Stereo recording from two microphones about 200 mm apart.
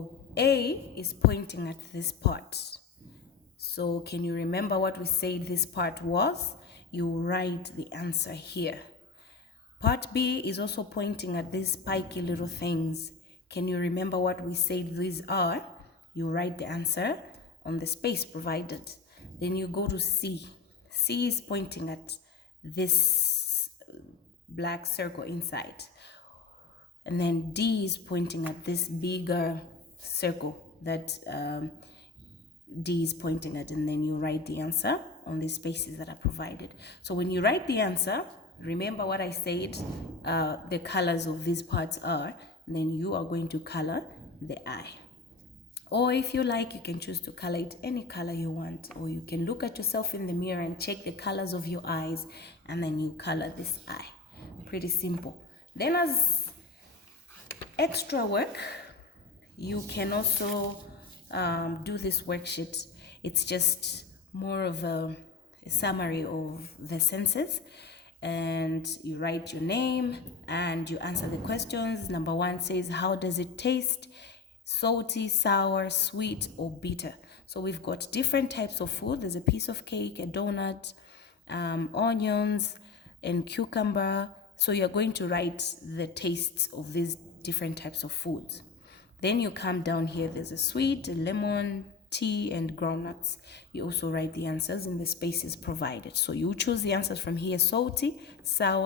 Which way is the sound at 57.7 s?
55° left (ahead or behind).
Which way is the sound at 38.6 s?
55° left (ahead or behind).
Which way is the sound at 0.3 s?
55° left (ahead or behind).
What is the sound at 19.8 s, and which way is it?
A woman's voice, 55° left (ahead or behind).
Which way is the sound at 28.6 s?
55° left (ahead or behind).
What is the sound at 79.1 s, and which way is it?
Speech, 55° left (ahead or behind).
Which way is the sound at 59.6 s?
55° left (ahead or behind).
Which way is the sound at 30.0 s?
55° left (ahead or behind).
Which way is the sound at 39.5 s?
55° left (ahead or behind).